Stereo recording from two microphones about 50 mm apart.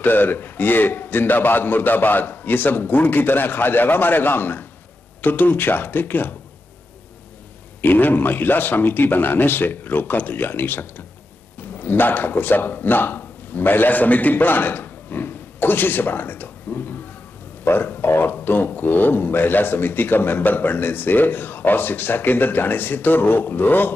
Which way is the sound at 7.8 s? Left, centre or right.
Left.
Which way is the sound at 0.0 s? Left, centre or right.
Left.